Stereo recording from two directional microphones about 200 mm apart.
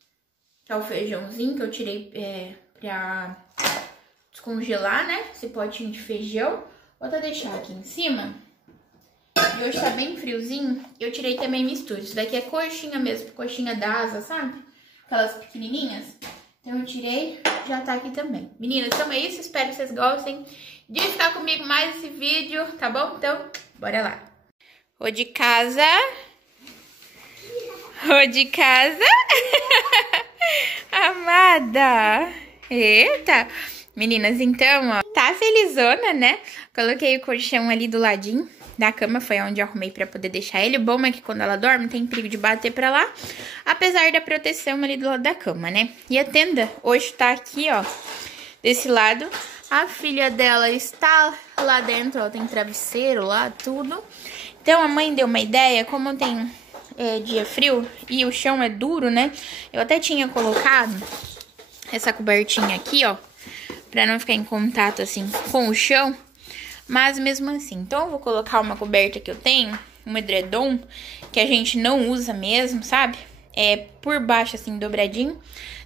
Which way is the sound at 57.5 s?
Centre (ahead or behind).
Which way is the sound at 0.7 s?
10° left (ahead or behind).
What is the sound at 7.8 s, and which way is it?
Speech, 25° left (ahead or behind).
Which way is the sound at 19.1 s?
Centre (ahead or behind).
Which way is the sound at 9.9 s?
5° left (ahead or behind).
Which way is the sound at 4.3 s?
5° left (ahead or behind).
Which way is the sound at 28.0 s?
Centre (ahead or behind).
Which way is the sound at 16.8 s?
25° left (ahead or behind).